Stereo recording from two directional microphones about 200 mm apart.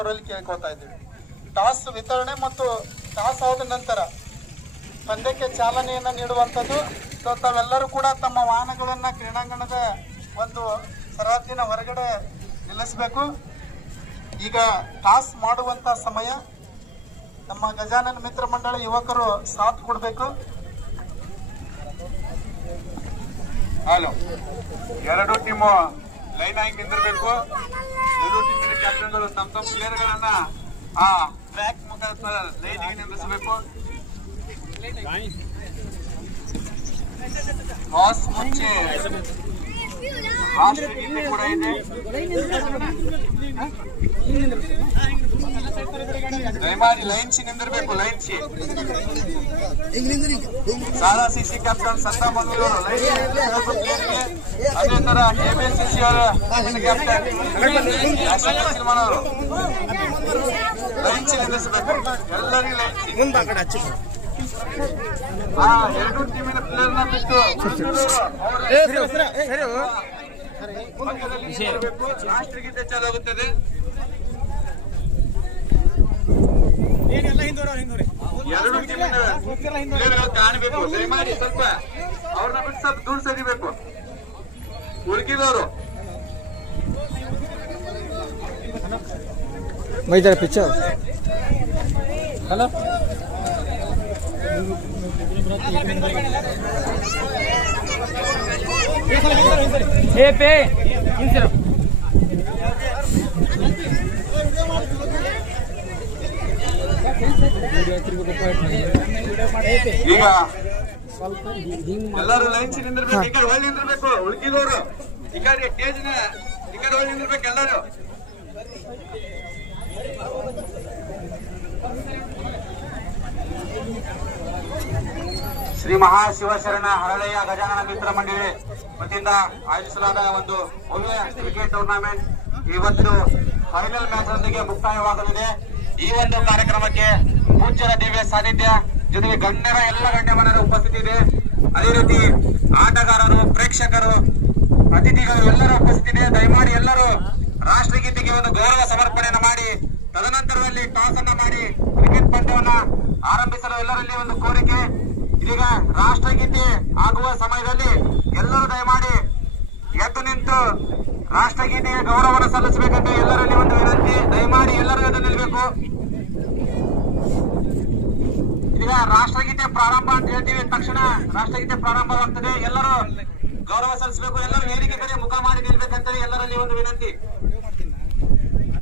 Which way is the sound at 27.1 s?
15° right (ahead or behind).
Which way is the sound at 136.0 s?
45° left (ahead or behind).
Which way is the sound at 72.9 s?
65° left (ahead or behind).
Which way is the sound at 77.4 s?
60° left (ahead or behind).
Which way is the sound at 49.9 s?
35° right (ahead or behind).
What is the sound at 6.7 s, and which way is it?
Speech, 55° left (ahead or behind).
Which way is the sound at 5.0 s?
5° left (ahead or behind).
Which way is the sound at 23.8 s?
20° left (ahead or behind).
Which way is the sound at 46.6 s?
25° left (ahead or behind).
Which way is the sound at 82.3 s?
20° left (ahead or behind).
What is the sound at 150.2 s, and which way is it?
A man's voice, 70° left (ahead or behind).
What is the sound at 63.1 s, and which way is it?
Speech, 65° left (ahead or behind).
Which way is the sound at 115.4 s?
55° left (ahead or behind).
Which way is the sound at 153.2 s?
25° left (ahead or behind).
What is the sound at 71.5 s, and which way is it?
Speech, 40° left (ahead or behind).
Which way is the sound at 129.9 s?
25° right (ahead or behind).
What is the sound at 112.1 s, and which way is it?
A man's voice, 30° left (ahead or behind).